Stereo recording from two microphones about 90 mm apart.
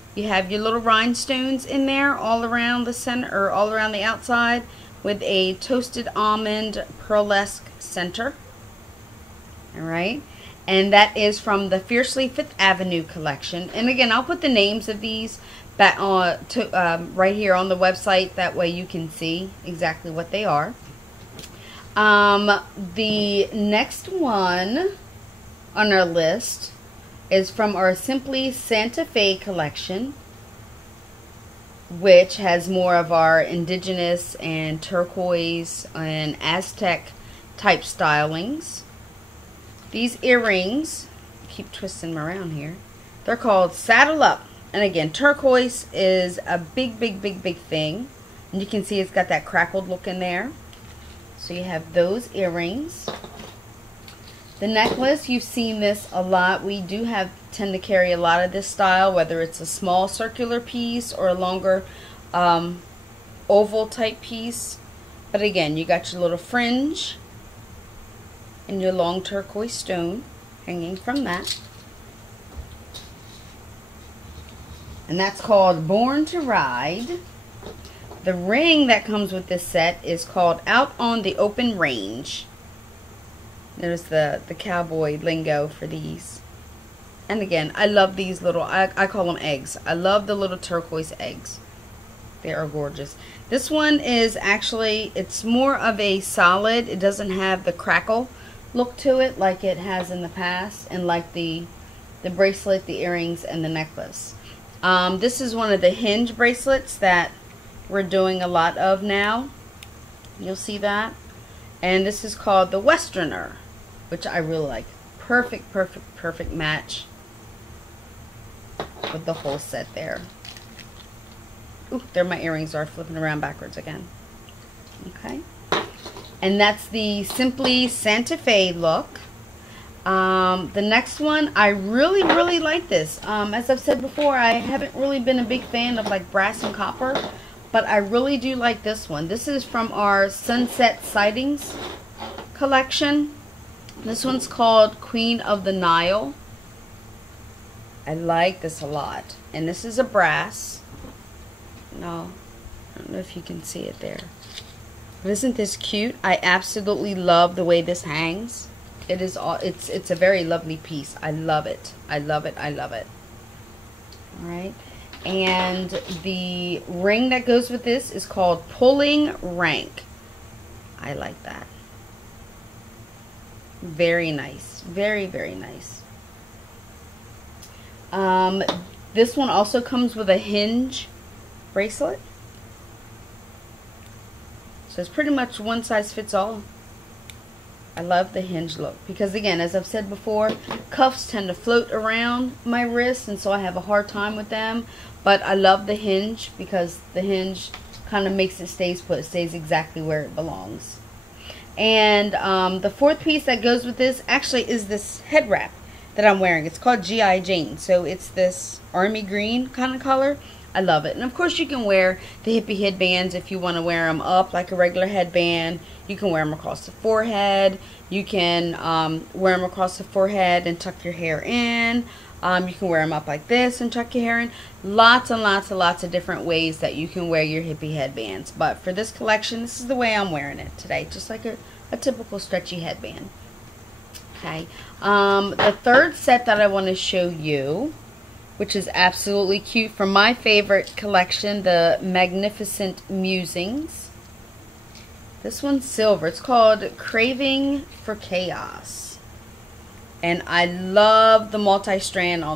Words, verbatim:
You have your little rhinestones in there all around the center, or all around the outside, with a toasted almond pearlesque center. Alright, and that is from the Fiercely Fifth Avenue collection. And again, I'll put the names of these back on to, um, right here on the website, that way you can see exactly what they are. Um, the next one on our list is from our Simply Santa Fe collection, which has more of our indigenous and turquoise and Aztec type stylings. These earrings, keep twisting them around here, they're called Saddle Up. And again, turquoise is a big, big, big, big thing. And you can see it's got that crackled look in there. So you have those earrings. The necklace, you've seen this a lot. We do have tend to carry a lot of this style, whether it's a small circular piece or a longer um, oval type piece. But again, you got your little fringe and your long turquoise stone hanging from that. And that's called Born to Ride. The ring that comes with this set is called Out on the Open Range. There's the, the cowboy lingo for these. And again, I love these little, I, I call them eggs. I love the little turquoise eggs. They are gorgeous. This one is actually, it's more of a solid. It doesn't have the crackle look to it like it has in the past, and like the, the bracelet, the earrings, and the necklace. Um, this is one of the hinge bracelets that we're doing a lot of now. You'll see that. And this is called the Westerner, which I really like. Perfect, perfect, perfect match with the whole set there. Ooh, there my earrings are flipping around backwards again. Okay. And that's the Simply Santa Fe look. Um, the next one, I really, really like this. Um, as I've said before, I haven't really been a big fan of like brass and copper, but I really do like this one. This is from our Sunset Sightings collection. This one's called Queen of the Nile. I like this a lot. And this is a brass. No, I don't know if you can see it there. But isn't this cute? I absolutely love the way this hangs. It is all, it's it's a very lovely piece. I love it. I love it. I love it. All right. And the ring that goes with this is called Pulling Rank. I like that. Very nice. Very, very nice. Um, this one also comes with a hinge bracelet. So it's pretty much one size fits all. I love the hinge look because, again, as I've said before, cuffs tend to float around my wrist, and so I have a hard time with them. But I love the hinge because the hinge kind of makes it stays put. It stays exactly where it belongs. And um, the fourth piece that goes with this actually is this head wrap that I'm wearing. It's called G I Jane. So it's this army green kind of color. I love it. And of course you can wear the hippie headbands if you want to wear them up like a regular headband. You can wear them across the forehead. You can um, wear them across the forehead and tuck your hair in. Um, you can wear them up like this and tuck your hair in. Lots and lots and lots of different ways that you can wear your hippie headbands. But for this collection, this is the way I'm wearing it today. Just like a, a typical stretchy headband. Okay. Um, the third set that I want to show you, which is absolutely cute, from my favorite collection, the Magnificent Musings. This one's silver. It's called Craving for Chaos. And I love the multi-strand on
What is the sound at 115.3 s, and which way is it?
Speech, 10° right (ahead or behind).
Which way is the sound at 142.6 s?
10° right (ahead or behind).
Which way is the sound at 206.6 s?
5° right (ahead or behind).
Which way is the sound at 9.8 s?
5° right (ahead or behind).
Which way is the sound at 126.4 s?
10° right (ahead or behind).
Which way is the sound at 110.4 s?
5° right (ahead or behind).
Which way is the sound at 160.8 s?
5° right (ahead or behind).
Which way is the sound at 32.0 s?
10° right (ahead or behind).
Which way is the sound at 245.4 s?
10° right (ahead or behind).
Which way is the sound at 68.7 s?
Centre (ahead or behind).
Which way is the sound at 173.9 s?
5° right (ahead or behind).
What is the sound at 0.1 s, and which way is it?
Speech, 5° right (ahead or behind).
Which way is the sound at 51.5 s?
10° right (ahead or behind).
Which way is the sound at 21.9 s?
5° right (ahead or behind).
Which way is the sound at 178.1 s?
15° right (ahead or behind).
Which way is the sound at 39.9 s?
5° right (ahead or behind).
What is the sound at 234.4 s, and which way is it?
Speech, 5° right (ahead or behind).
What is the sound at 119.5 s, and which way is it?
Speech, 10° right (ahead or behind).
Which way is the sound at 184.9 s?
5° right (ahead or behind).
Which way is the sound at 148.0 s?
5° right (ahead or behind).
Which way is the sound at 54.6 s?
15° right (ahead or behind).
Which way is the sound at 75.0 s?
25° right (ahead or behind).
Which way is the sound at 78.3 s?
10° right (ahead or behind).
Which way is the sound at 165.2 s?
15° right (ahead or behind).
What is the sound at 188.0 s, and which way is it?
Speech, 10° right (ahead or behind).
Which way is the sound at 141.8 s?
40° right (ahead or behind).